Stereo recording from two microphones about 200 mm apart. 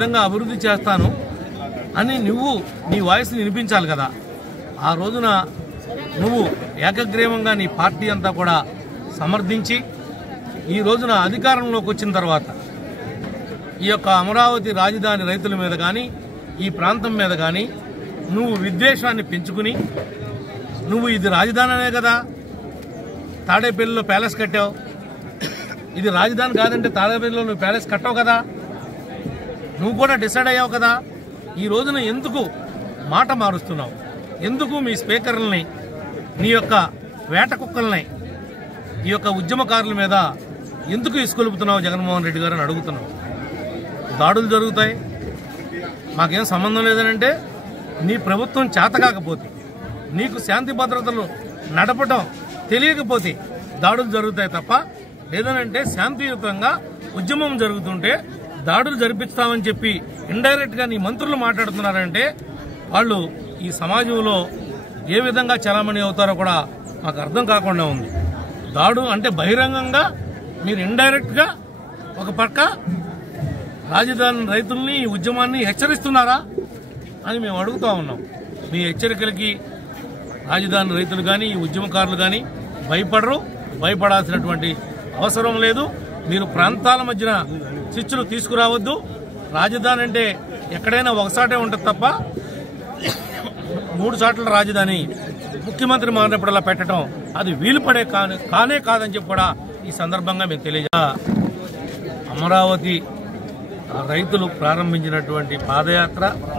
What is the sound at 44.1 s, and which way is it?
A man's voice, 5° right (ahead or behind).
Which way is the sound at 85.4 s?
5° right (ahead or behind).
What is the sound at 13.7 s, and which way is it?
Speech, centre (ahead or behind).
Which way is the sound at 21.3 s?
Centre (ahead or behind).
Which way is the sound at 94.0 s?
5° right (ahead or behind).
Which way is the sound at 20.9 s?
Centre (ahead or behind).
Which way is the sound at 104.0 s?
5° right (ahead or behind).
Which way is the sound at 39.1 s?
5° right (ahead or behind).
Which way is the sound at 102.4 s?
5° right (ahead or behind).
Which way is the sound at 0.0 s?
Centre (ahead or behind).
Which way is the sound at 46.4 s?
5° right (ahead or behind).